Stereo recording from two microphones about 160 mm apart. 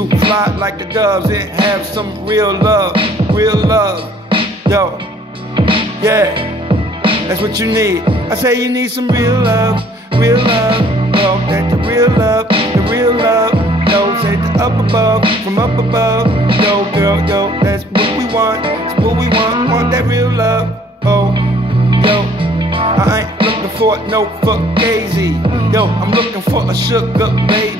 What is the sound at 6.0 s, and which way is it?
Music, 20° right (ahead or behind).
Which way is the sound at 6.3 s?
35° right (ahead or behind).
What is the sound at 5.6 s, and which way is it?
Music, 35° right (ahead or behind).